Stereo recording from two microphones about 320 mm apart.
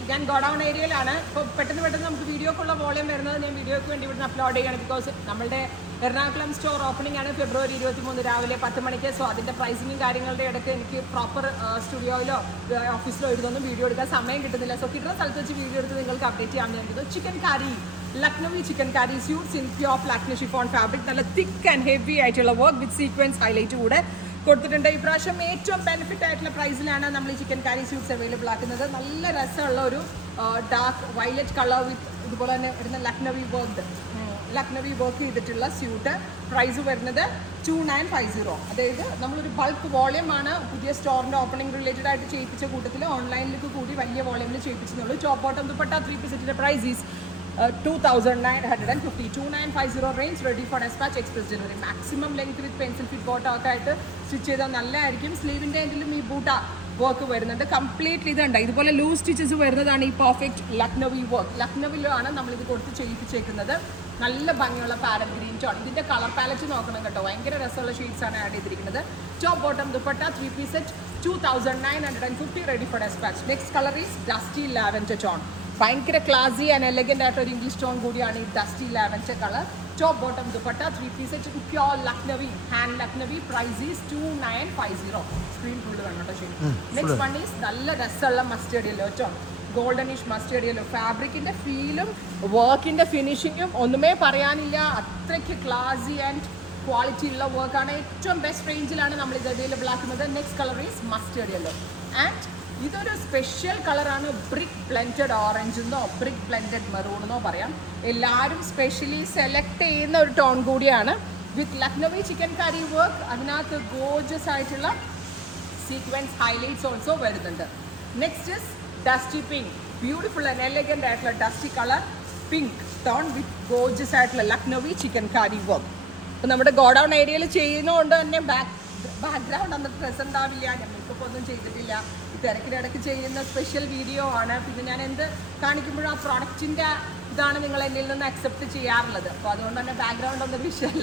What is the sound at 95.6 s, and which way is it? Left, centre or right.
A woman's voice, centre.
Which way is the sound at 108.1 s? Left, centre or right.
Centre.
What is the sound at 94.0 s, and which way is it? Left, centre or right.
A woman's voice, centre.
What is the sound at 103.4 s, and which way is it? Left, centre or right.
A woman's voice, centre.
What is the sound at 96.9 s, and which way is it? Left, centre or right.
A woman's voice, centre.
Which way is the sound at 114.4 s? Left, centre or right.
Centre.